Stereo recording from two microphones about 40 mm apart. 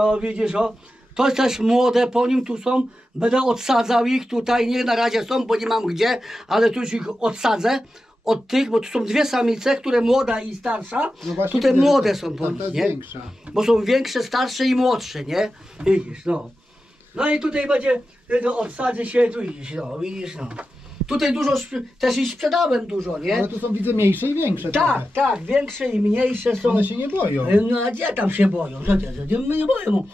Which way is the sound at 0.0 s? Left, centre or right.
Right.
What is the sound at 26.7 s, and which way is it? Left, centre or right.
Speech, right.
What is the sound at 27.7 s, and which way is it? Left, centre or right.
Speech, right.